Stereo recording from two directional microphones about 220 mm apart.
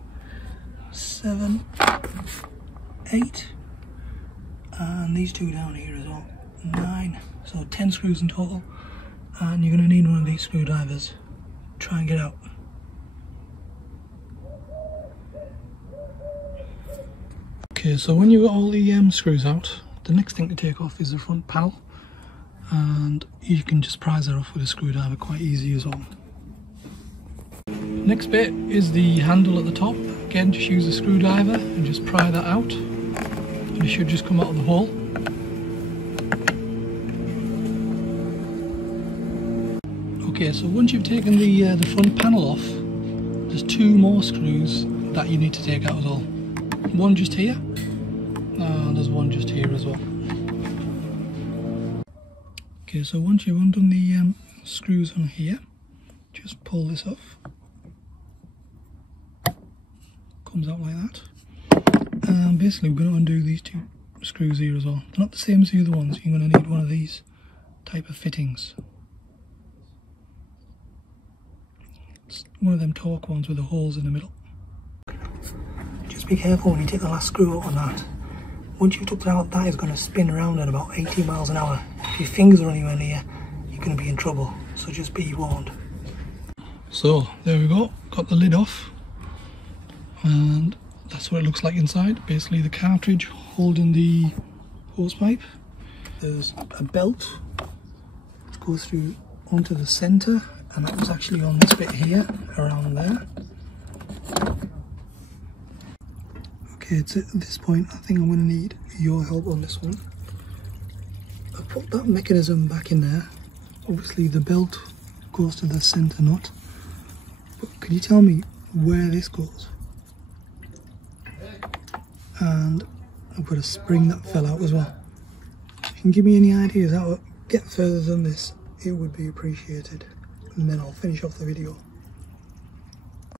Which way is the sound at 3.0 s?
10° right (ahead or behind).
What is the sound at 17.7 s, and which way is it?
Speech, 5° right (ahead or behind).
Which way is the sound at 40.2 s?
5° right (ahead or behind).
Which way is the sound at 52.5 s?
5° right (ahead or behind).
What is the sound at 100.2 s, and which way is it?
Speech, 25° left (ahead or behind).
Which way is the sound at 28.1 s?
Centre (ahead or behind).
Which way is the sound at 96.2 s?
35° left (ahead or behind).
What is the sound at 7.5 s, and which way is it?
Speech, 10° right (ahead or behind).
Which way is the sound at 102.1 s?
5° left (ahead or behind).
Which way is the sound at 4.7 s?
10° right (ahead or behind).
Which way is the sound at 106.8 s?
Centre (ahead or behind).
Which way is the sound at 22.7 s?
5° left (ahead or behind).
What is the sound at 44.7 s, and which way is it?
Speech, 5° right (ahead or behind).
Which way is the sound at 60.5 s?
5° right (ahead or behind).